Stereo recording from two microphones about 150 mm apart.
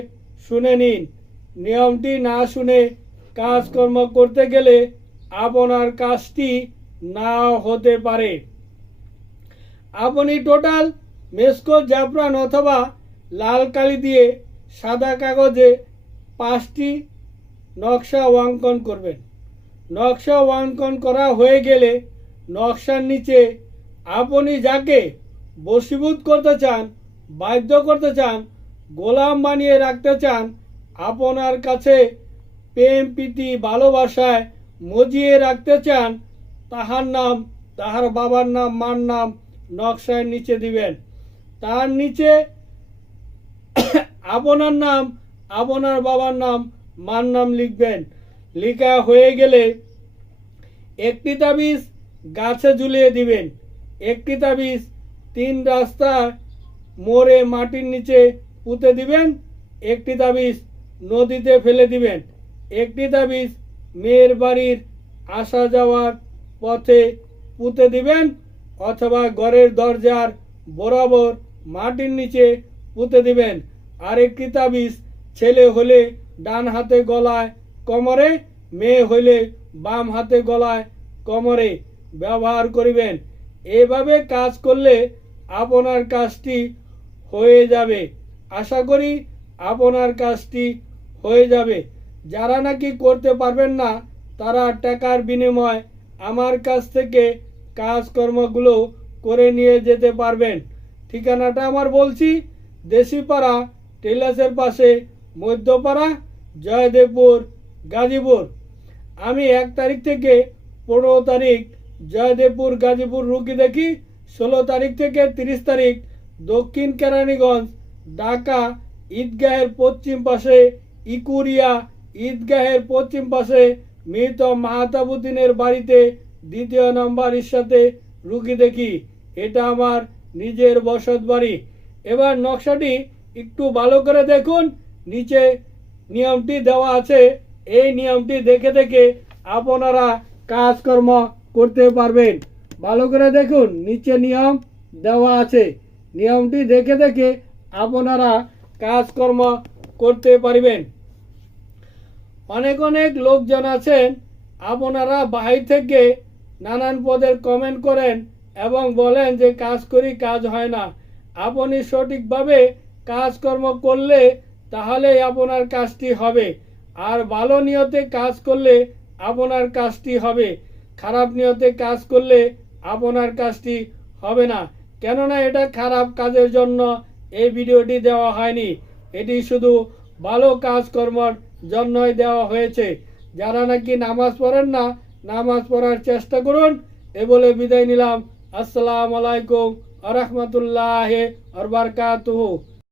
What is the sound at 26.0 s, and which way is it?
Speech, centre (ahead or behind).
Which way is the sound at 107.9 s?
Centre (ahead or behind).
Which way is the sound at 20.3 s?
5° left (ahead or behind).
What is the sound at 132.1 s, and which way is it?
Speech, 35° left (ahead or behind).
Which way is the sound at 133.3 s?
Centre (ahead or behind).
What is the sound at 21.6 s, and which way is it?
Speech, centre (ahead or behind).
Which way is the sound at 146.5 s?
5° left (ahead or behind).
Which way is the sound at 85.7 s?
Centre (ahead or behind).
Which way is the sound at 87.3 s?
Centre (ahead or behind).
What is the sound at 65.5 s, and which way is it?
A man's voice, centre (ahead or behind).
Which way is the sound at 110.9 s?
Centre (ahead or behind).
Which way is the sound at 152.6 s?
Centre (ahead or behind).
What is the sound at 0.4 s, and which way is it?
Speech, centre (ahead or behind).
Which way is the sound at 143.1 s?
15° left (ahead or behind).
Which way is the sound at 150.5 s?
Centre (ahead or behind).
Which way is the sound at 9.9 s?
Centre (ahead or behind).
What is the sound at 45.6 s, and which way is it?
Speech, centre (ahead or behind).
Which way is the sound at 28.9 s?
Centre (ahead or behind).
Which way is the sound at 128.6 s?
Centre (ahead or behind).